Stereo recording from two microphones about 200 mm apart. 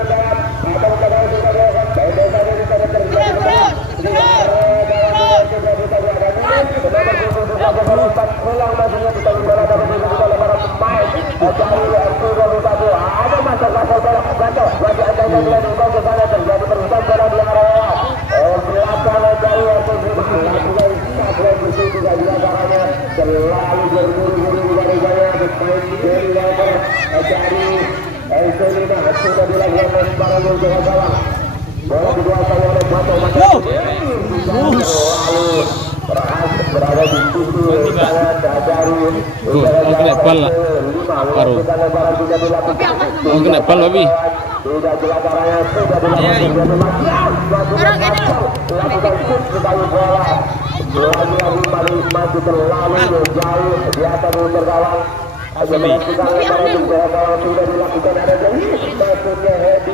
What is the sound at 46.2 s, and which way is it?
A man's voice, 30° right (ahead or behind).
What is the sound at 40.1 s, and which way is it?
A man's voice, 30° right (ahead or behind).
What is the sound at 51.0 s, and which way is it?
Speech, 40° right (ahead or behind).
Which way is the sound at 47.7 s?
60° right (ahead or behind).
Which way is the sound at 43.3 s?
30° right (ahead or behind).